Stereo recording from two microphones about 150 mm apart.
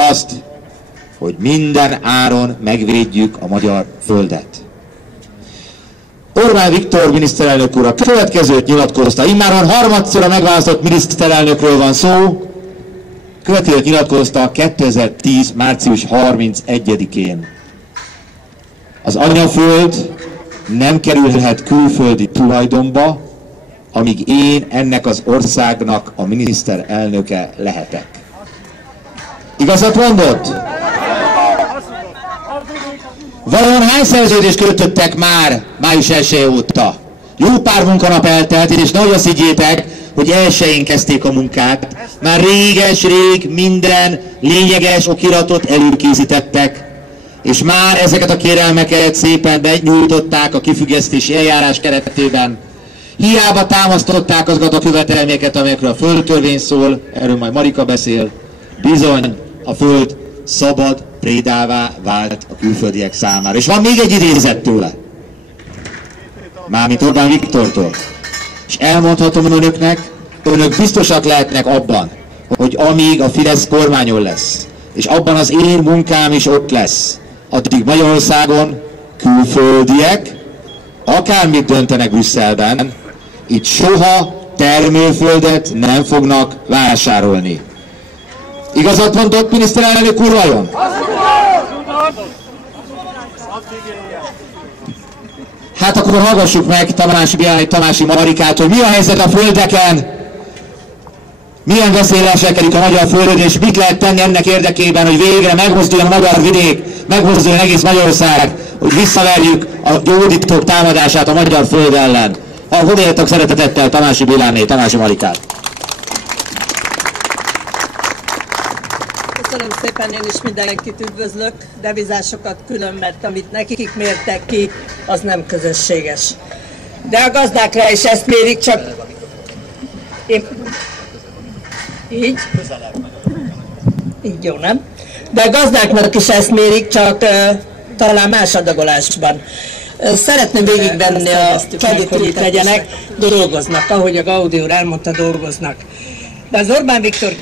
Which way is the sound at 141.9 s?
45° right (ahead or behind).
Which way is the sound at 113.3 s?
45° right (ahead or behind).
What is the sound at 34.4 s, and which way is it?
A man's voice, 55° right (ahead or behind).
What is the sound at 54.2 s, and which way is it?
A man's voice, 50° right (ahead or behind).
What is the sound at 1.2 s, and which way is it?
A man's voice, 60° right (ahead or behind).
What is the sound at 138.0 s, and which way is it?
Speech, 35° right (ahead or behind).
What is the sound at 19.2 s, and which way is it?
Speech, 45° right (ahead or behind).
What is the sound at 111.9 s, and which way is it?
Speech, 50° right (ahead or behind).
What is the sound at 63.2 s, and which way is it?
Speech, 50° right (ahead or behind).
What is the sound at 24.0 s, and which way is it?
A man's voice, 55° right (ahead or behind).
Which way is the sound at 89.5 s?
50° right (ahead or behind).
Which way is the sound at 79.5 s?
15° right (ahead or behind).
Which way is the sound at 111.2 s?
35° right (ahead or behind).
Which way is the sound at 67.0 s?
40° right (ahead or behind).